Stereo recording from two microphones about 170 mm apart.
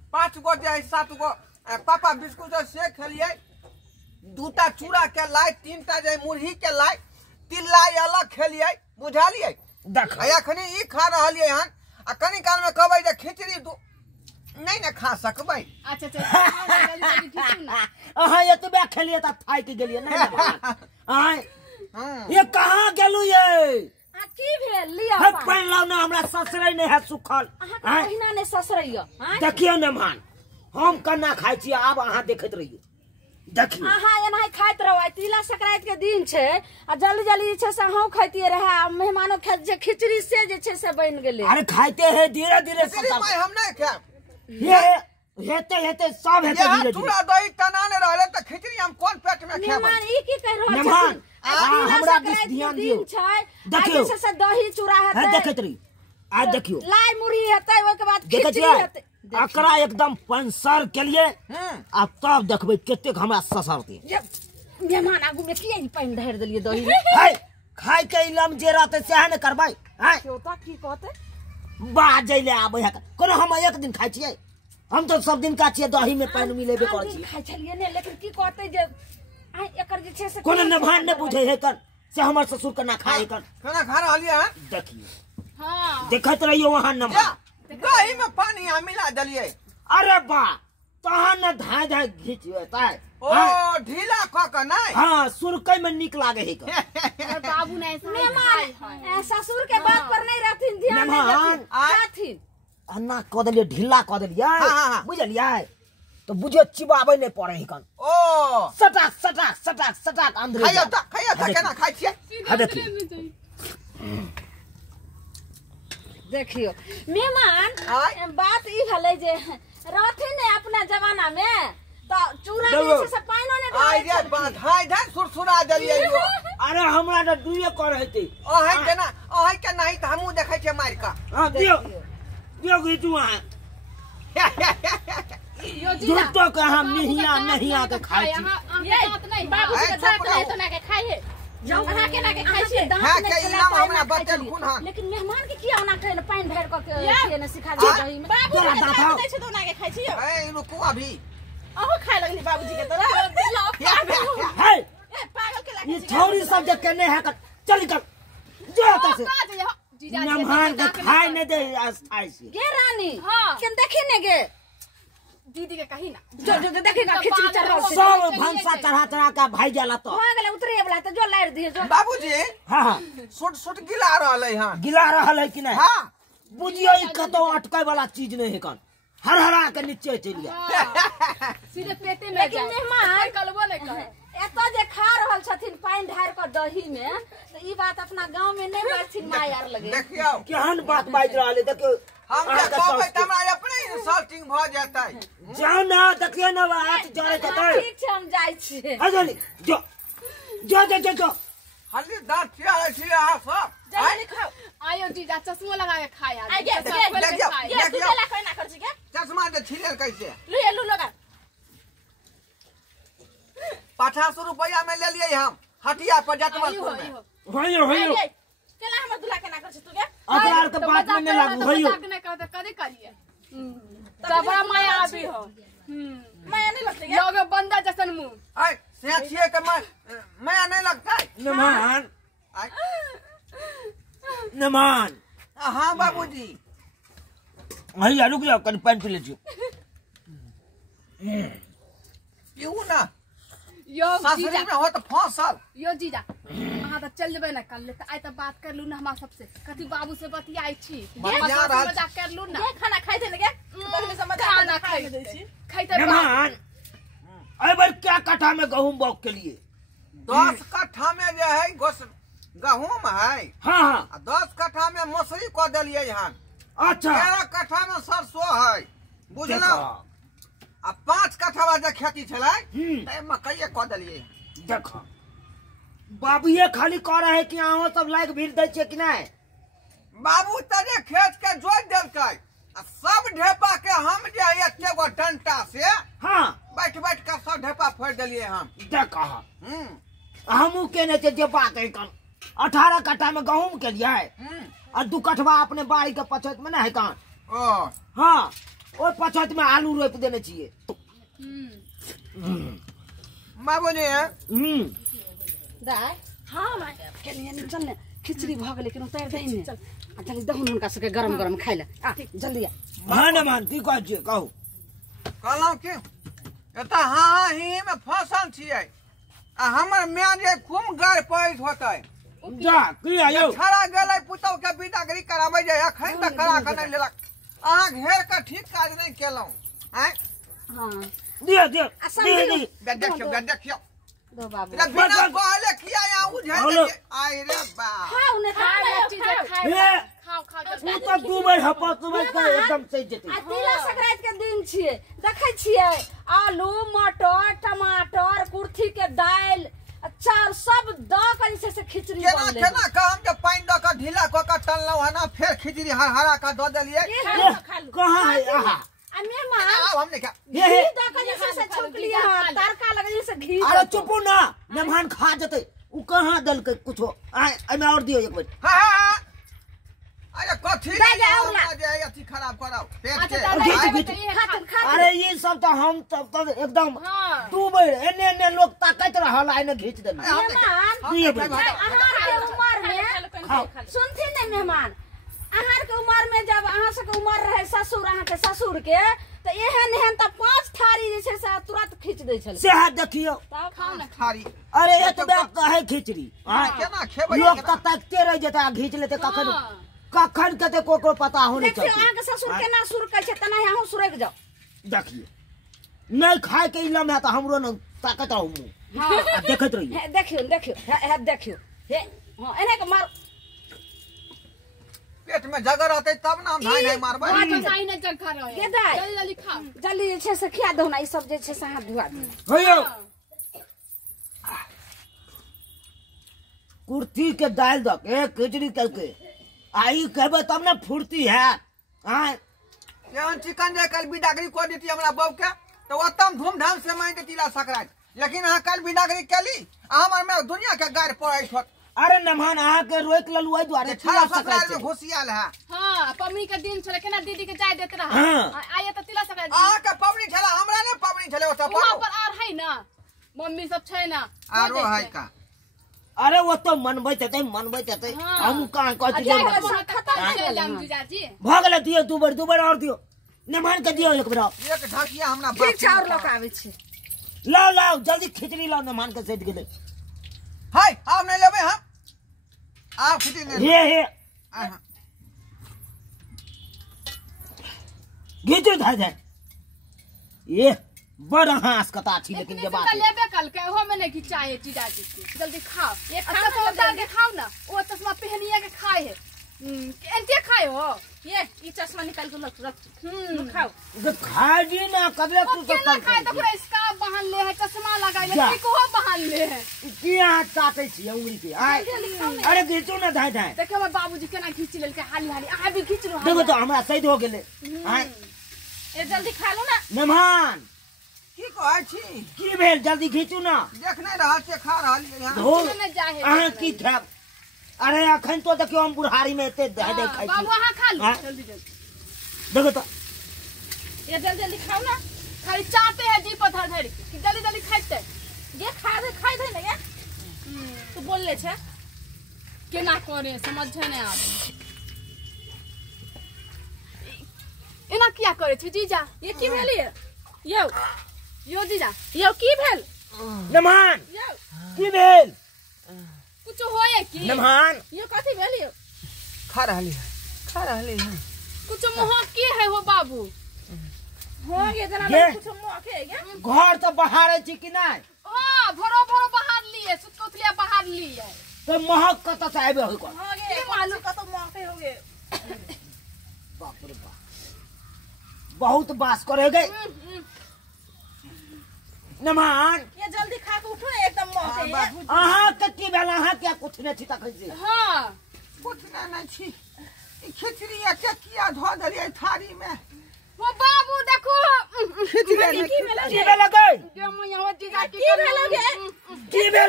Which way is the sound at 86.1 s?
20° left (ahead or behind).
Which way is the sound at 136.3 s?
20° left (ahead or behind).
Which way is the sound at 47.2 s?
5° left (ahead or behind).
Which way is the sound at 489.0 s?
10° left (ahead or behind).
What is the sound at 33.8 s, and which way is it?
A woman's voice, 30° left (ahead or behind).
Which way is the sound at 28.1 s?
30° left (ahead or behind).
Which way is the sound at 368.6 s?
Centre (ahead or behind).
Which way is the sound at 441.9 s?
20° left (ahead or behind).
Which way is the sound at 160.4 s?
15° left (ahead or behind).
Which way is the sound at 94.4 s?
10° left (ahead or behind).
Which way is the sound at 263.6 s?
30° left (ahead or behind).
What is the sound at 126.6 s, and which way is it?
Speech, 20° left (ahead or behind).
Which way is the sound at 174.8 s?
15° left (ahead or behind).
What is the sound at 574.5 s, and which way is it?
A woman's voice, 15° left (ahead or behind).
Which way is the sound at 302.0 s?
10° left (ahead or behind).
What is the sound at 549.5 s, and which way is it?
Speech, 10° left (ahead or behind).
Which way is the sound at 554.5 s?
25° right (ahead or behind).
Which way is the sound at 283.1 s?
15° left (ahead or behind).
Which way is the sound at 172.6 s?
10° left (ahead or behind).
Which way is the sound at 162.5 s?
45° left (ahead or behind).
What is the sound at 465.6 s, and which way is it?
Speech, 90° left.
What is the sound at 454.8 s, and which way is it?
Speech, 5° left (ahead or behind).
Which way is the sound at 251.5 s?
25° left (ahead or behind).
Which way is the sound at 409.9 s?
45° left (ahead or behind).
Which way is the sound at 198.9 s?
15° left (ahead or behind).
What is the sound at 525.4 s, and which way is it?
Speech, 10° right (ahead or behind).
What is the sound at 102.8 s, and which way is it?
Speech, 20° left (ahead or behind).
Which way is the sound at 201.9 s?
10° left (ahead or behind).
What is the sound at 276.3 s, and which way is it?
Speech, 25° left (ahead or behind).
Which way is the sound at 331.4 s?
25° left (ahead or behind).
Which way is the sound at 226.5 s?
20° right (ahead or behind).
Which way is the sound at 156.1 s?
30° left (ahead or behind).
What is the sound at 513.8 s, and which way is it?
Speech, 20° left (ahead or behind).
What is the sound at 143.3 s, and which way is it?
Speech, 10° right (ahead or behind).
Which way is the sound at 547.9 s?
60° right (ahead or behind).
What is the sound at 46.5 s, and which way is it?
A woman's voice, centre (ahead or behind).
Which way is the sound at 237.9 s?
15° left (ahead or behind).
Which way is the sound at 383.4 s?
20° left (ahead or behind).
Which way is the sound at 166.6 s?
90° left.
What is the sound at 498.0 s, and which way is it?
Snake, 10° right (ahead or behind).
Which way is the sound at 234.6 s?
10° left (ahead or behind).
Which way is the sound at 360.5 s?
35° left (ahead or behind).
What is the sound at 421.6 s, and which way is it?
Speech, 50° left (ahead or behind).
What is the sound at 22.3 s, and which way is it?
Speech, 30° left (ahead or behind).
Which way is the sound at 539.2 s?
55° right (ahead or behind).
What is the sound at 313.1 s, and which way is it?
Speech, 50° left (ahead or behind).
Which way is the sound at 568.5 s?
20° left (ahead or behind).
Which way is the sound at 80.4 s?
30° left (ahead or behind).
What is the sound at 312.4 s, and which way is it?
Speech, 25° right (ahead or behind).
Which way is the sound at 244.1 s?
Centre (ahead or behind).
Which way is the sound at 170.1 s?
45° left (ahead or behind).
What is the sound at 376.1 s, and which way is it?
A woman's voice, 35° left (ahead or behind).